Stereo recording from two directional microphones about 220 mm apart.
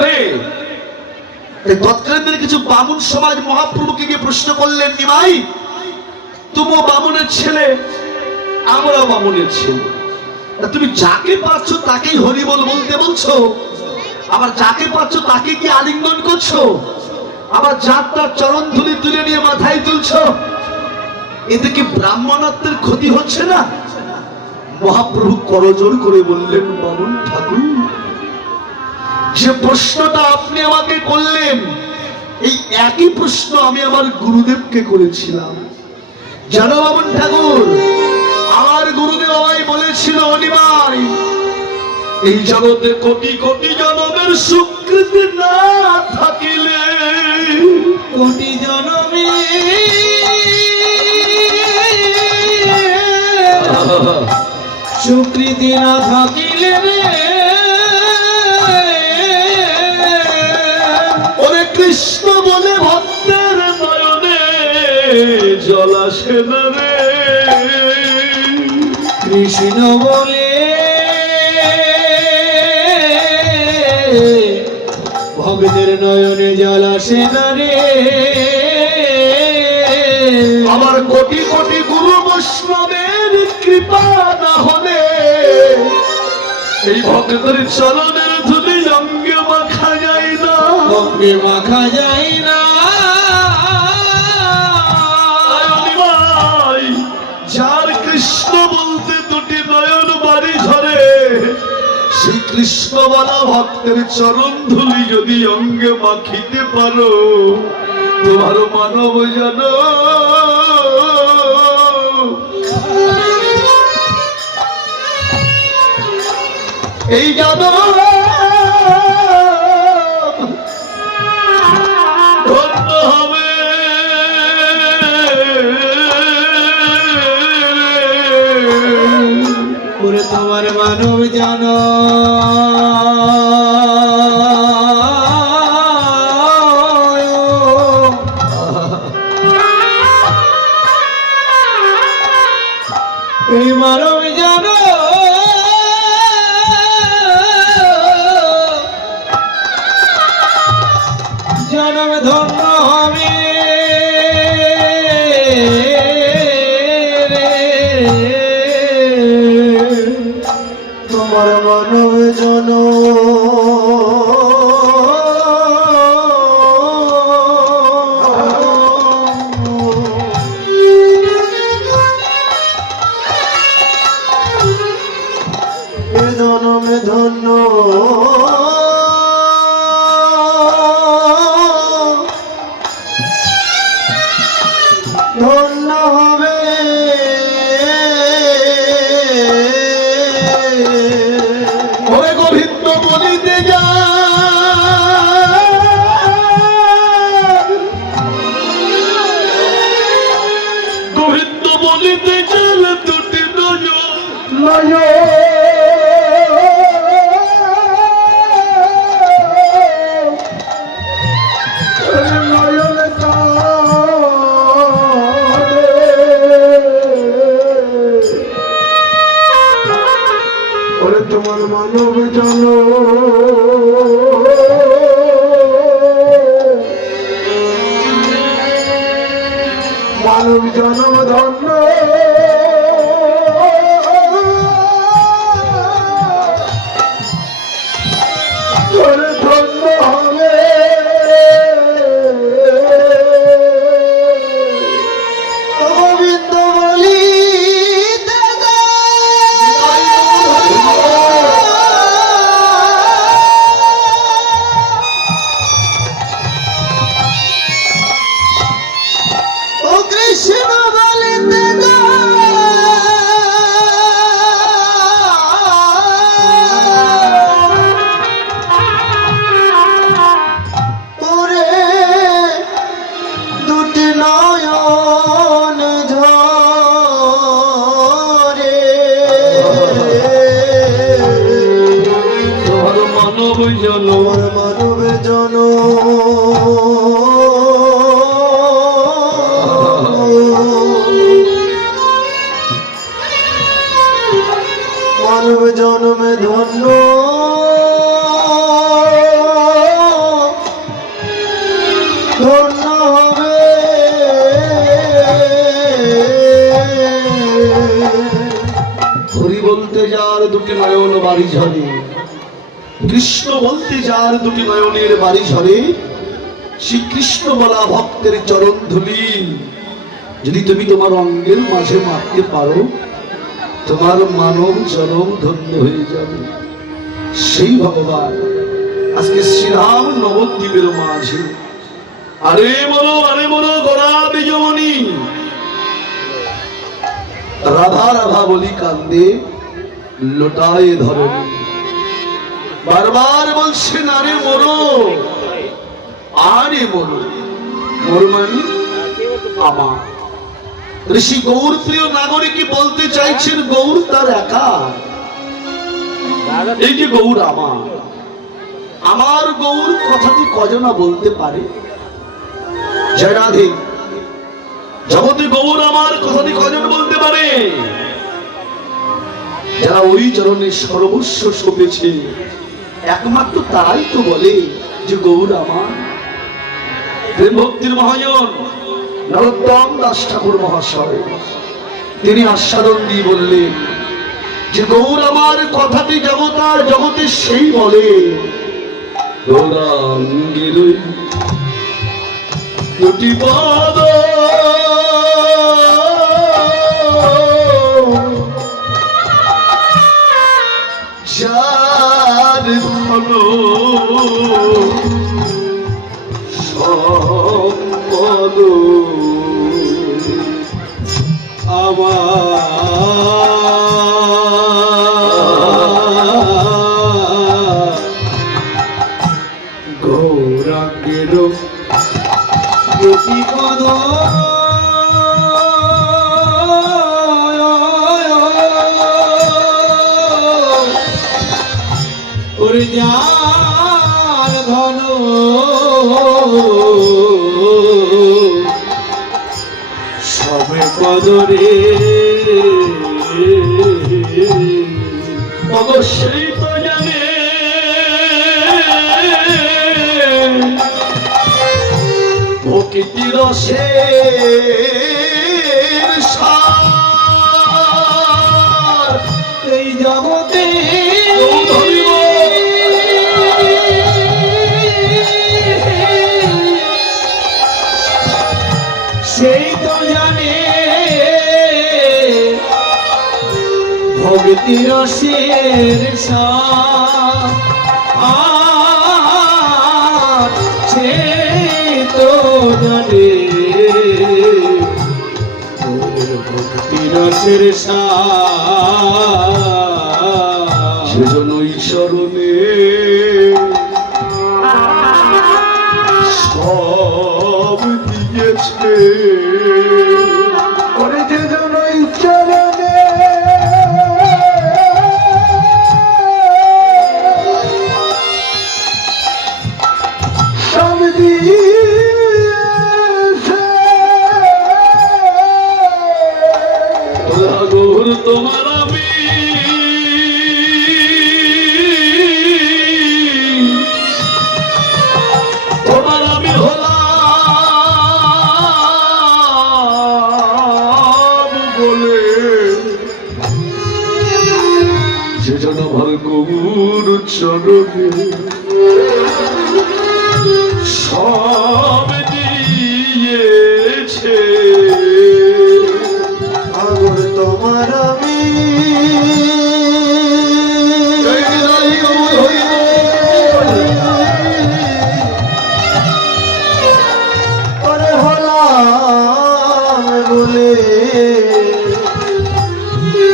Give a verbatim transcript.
তৎকালীন কিছু বামুন সমাজ মহাপ্রভুকে গিয়ে প্রশ্ন করলেন, নিমাই তুমিও বামুনের ছেলে, আমরাও বামুনের ছেলে, তুমি যাকে পাচ্ছ তাকেই হরিবল বলতে বলছো, আবার যাকে পাচ্ছ তাকে কি আলিঙ্গন করছো, আবার যার তার চরণ ধুলি তুলে নিয়ে মাথায় তুলছো, এতে কি ব্রাহ্মণত্বের ক্ষতি হচ্ছে না? মহাপ্রভু করজোড় করে বললেন, বামুন ঠাকুর, যে প্রশ্নটা আপনি আমাকে করলেন এই একই প্রশ্ন আমি আমার গুরুদেবকে করেছিলাম। জানো বামুন ঠাকুর, আমার গুরুদেব আমায় বলেছিল, অনিমাই এই জগতে কোটি কোটি জনমের স্বীকৃতি না থাকিলে, কোটি জনমে স্বীকৃতি না থাকিলে ওরে কৃষ্ণ বলে ভক্তের নয়নে জল আসে না রে, কৃষ্ণ বলে ভক্তের নয়নে জল আসে না রে। আমার কোটি কোটি গুরু বৈষ্ণবের কৃপা না হলে এই ভক্তের চরণের ধুলি অঙ্গে মাখা যায় না, অঙ্গে মাখা যায় না। যার কৃষ্ণ বলতে দুটি নয়ন বাড়ি ঝরে, সেই কৃষ্ণ বলা ভক্তের চরণ ধুলি যদি অঙ্গে মাখিতে পারো, তোমার মানব জানো এই জানো ধন্য হবে। ওরে তোমার মানব জানো এই মানব জানো জনম ধন্য হবে। তোমার মানব জন জনমে ধন্য ধন্য হবে ওরে গোবিন্দ বলিতে যা গোবিন্দ বলিতে চল দুটি নজর নজর তোমার মানব জন মানব জনম ধন্য ধন্য হবে গোবিন্দ বলি তোমার মানব জন মানব জন্মে ধন্য ধন্য হবে হরি বলতে যার দুটি নয়ন বাড়ি ঝরে, কৃষ্ণ বলতে যার দুটি নয়নের বাড়ি ঝরে, শ্রীকৃষ্ণ বলা ভক্তের চরণ ধুলি যদি তুমি তোমার অঙ্গের মাঝে মারতে পারো, তোমার মানব জনম ধন্য হয়ে যাবে। সেই ভগবান আজকে শ্রীরাম নবদ্বীপের মাঝে, আরে বলো আরে বলো গোরা বিজমণি রাধা রাধা বলি কান্দে লোটায় ধরনি, বারবার বলছেন আরে মরো আরে মরো, মোর মানে আমার। ঋষি গৌর প্রিয় নাগরিক বলতে চাইছেন গৌর তার একা, এই যে গৌর আমার, আমার গৌর কথাটি কজনা বলতে পারে? জয় রাধে। জগতে গৌর আমার কথাটি কজন বলতে পারে? যারা ওই চরণে সর্বস্ব সঁপেছে একমাত্র তারাই তো বলে যে গৌর আমার। প্রেম ভক্তির মহাজন নরোত্তম দাস ঠাকুর মহাশয় তিনি আস্বাদন দিয়ে বললেন যে গৌর আমার কথাটি জগতার জগতে সেই বলে গৌরাঙ্গের দুটি পাদ যার ধন সম্পদ আমার গৌরাঙ্গের দুটি পদ ওরে যার ধন সবে পদরে অবশ্যই তো জানে প্রকৃতি রসে এই জগতে সেই তো জানে ভক্তি রসের সার, সেই তো জানে ভক্তি রসের সার। সেজন্যই চরণে সব দিয়েছে করে যেজন্যই চরণে সব দিয়েছে। গৌর তোমার আমি তোমার আমি হলাম বলে যেজন আমার গৌর চরণে সব দিয়েছে। আগর তোমার আমি হলাম বলে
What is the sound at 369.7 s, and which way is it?
A man's voice, 45° right (ahead or behind).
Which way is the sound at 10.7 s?
45° right (ahead or behind).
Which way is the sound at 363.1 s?
45° right (ahead or behind).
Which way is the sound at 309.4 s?
45° right (ahead or behind).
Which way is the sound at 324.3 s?
45° right (ahead or behind).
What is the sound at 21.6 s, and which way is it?
Speech, 45° right (ahead or behind).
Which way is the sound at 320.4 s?
45° right (ahead or behind).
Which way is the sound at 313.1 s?
45° right (ahead or behind).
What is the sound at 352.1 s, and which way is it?
A man's voice, 45° right (ahead or behind).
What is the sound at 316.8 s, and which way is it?
Speech, 45° right (ahead or behind).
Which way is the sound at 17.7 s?
45° right (ahead or behind).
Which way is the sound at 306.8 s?
45° right (ahead or behind).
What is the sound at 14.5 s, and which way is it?
Speech, 45° right (ahead or behind).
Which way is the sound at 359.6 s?
45° right (ahead or behind).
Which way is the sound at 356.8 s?
45° right (ahead or behind).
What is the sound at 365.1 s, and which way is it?
A man's voice, 45° right (ahead or behind).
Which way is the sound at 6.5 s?
45° right (ahead or behind).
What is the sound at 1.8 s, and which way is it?
Speech, 45° right (ahead or behind).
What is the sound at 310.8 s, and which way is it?
Speech, 45° right (ahead or behind).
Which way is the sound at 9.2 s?
45° right (ahead or behind).